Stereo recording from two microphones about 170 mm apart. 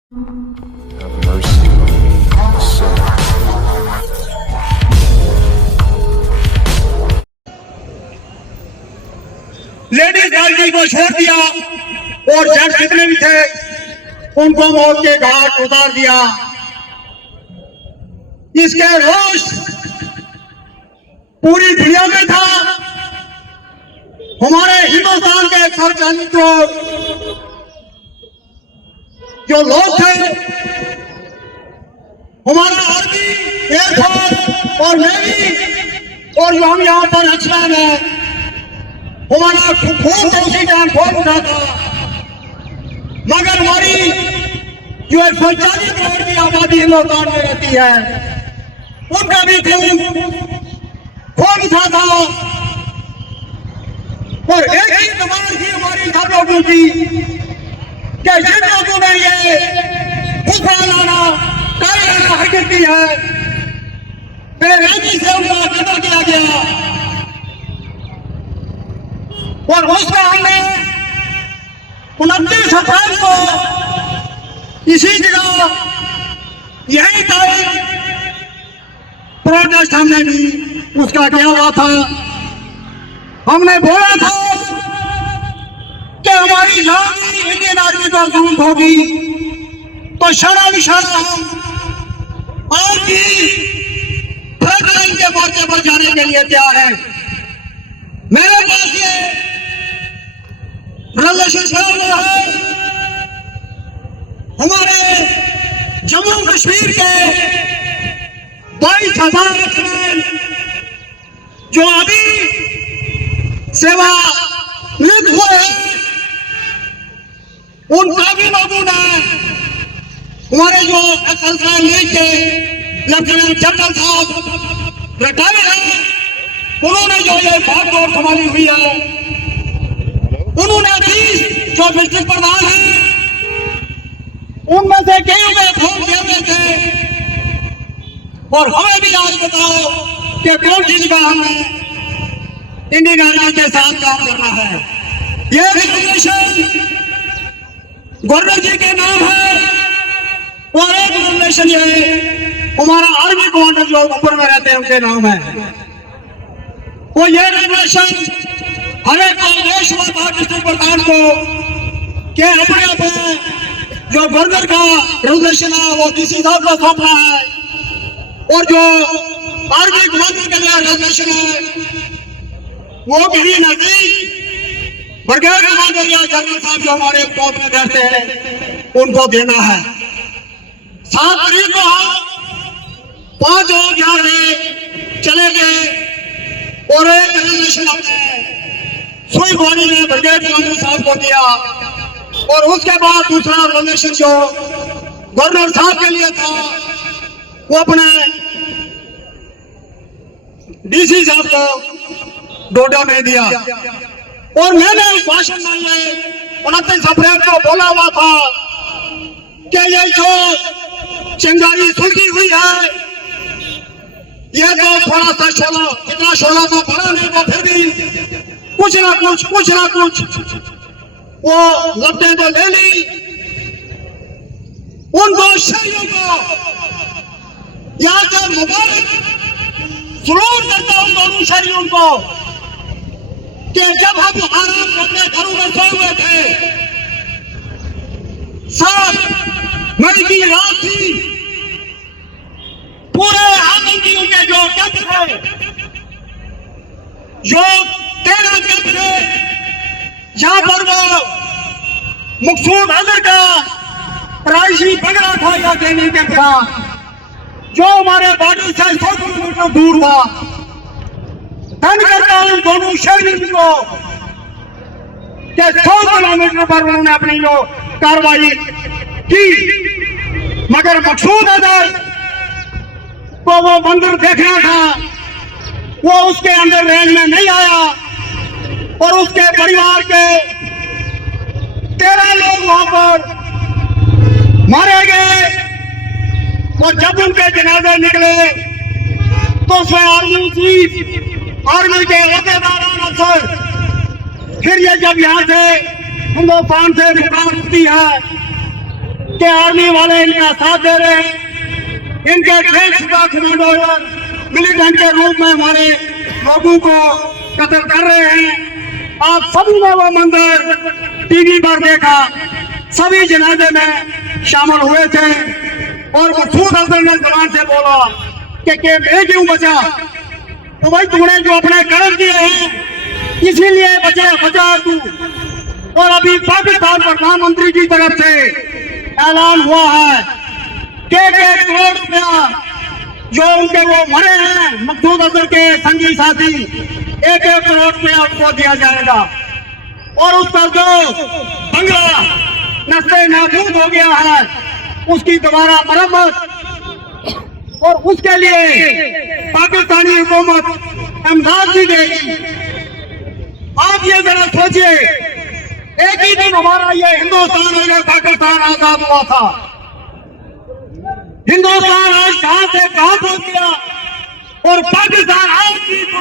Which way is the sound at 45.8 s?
35° left (ahead or behind).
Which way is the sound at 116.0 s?
40° left (ahead or behind).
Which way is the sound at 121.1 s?
35° left (ahead or behind).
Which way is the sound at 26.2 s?
80° left.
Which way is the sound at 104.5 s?
35° left (ahead or behind).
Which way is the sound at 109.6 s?
20° left (ahead or behind).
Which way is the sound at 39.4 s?
75° left (ahead or behind).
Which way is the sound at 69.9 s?
35° left (ahead or behind).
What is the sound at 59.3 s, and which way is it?
A man's voice, 35° left (ahead or behind).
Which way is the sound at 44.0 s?
35° left (ahead or behind).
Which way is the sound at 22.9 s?
40° left (ahead or behind).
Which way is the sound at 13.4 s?
80° left.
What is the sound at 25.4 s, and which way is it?
A man's voice, 40° left (ahead or behind).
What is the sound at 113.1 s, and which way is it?
Vehicle, 5° left (ahead or behind).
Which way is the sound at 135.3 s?
35° left (ahead or behind).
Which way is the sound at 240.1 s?
30° left (ahead or behind).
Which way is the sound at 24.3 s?
40° left (ahead or behind).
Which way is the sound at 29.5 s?
40° left (ahead or behind).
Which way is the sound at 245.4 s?
30° left (ahead or behind).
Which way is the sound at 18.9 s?
40° left (ahead or behind).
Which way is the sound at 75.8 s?
35° left (ahead or behind).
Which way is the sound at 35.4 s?
80° left.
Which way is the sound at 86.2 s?
30° left (ahead or behind).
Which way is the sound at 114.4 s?
40° left (ahead or behind).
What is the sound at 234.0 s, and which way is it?
A man's voice, 35° left (ahead or behind).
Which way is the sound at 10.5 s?
75° left (ahead or behind).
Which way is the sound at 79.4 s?
35° left (ahead or behind).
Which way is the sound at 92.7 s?
40° left (ahead or behind).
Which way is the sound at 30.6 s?
80° left.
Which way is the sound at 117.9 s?
35° left (ahead or behind).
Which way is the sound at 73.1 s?
35° left (ahead or behind).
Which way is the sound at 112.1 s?
20° left (ahead or behind).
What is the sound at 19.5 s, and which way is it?
Music, 40° left (ahead or behind).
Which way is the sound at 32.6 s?
85° left.